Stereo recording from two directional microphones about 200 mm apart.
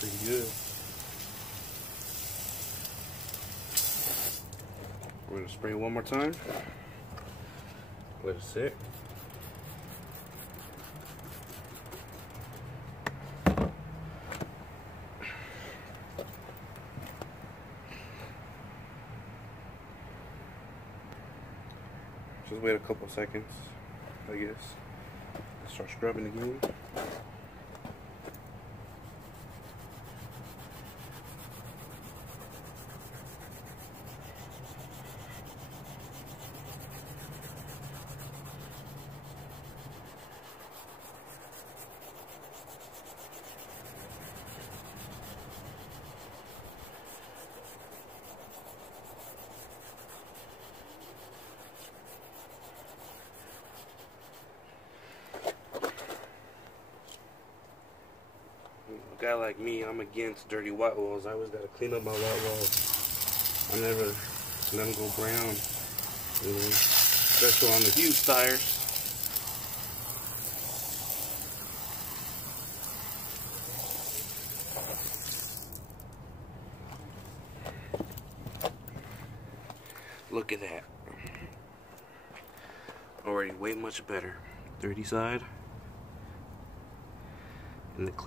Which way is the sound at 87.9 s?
Centre (ahead or behind).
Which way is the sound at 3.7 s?
5° right (ahead or behind).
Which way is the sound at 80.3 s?
Centre (ahead or behind).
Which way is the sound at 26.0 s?
5° left (ahead or behind).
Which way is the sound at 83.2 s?
Centre (ahead or behind).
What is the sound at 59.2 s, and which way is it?
Speech, 5° left (ahead or behind).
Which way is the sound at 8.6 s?
5° left (ahead or behind).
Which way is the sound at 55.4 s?
20° left (ahead or behind).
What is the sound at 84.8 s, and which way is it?
Speech, 5° right (ahead or behind).